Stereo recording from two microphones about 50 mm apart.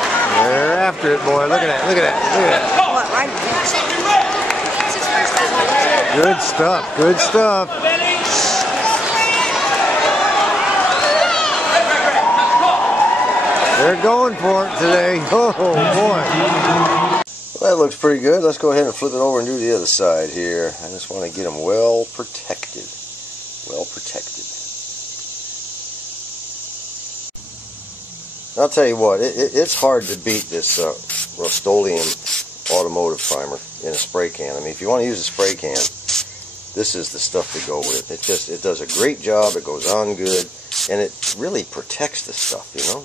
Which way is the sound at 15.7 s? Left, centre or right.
Left.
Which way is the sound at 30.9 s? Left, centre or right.
Left.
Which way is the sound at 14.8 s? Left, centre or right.
Centre.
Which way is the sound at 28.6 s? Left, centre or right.
Left.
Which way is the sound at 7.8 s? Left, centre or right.
Left.